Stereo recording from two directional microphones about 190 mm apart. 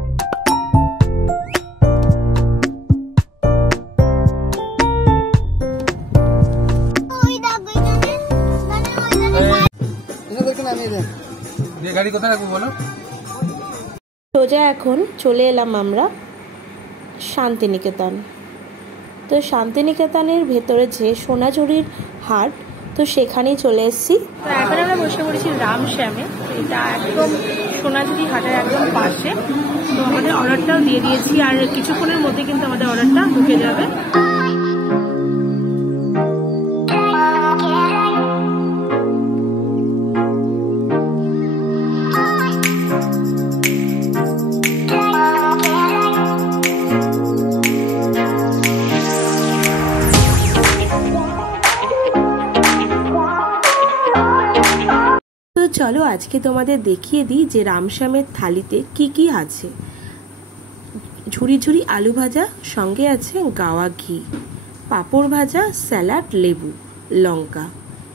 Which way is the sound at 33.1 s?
Centre (ahead or behind).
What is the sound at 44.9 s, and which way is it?
Music, centre (ahead or behind).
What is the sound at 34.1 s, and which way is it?
Music, centre (ahead or behind).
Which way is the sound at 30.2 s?
10° left (ahead or behind).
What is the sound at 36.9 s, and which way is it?
Music, centre (ahead or behind).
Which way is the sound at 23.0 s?
40° right (ahead or behind).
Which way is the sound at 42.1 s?
Centre (ahead or behind).